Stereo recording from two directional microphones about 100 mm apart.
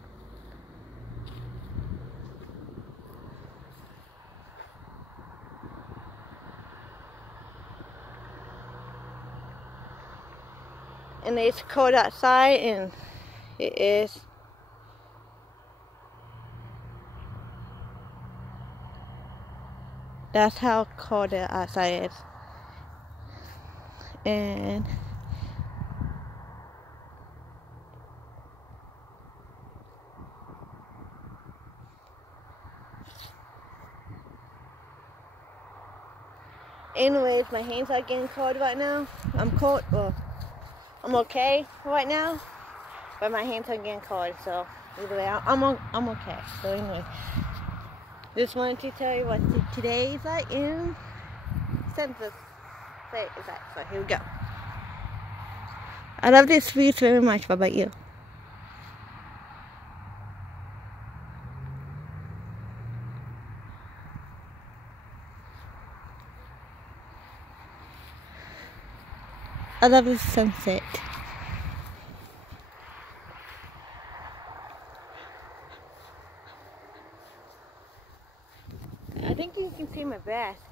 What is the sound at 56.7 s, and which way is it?
Speech, 55° right (ahead or behind).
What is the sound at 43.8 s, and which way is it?
Speech, 20° right (ahead or behind).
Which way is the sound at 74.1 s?
40° right (ahead or behind).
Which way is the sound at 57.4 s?
75° right (ahead or behind).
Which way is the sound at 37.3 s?
50° right (ahead or behind).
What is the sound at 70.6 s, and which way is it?
Speech, 90° right.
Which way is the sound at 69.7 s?
45° right (ahead or behind).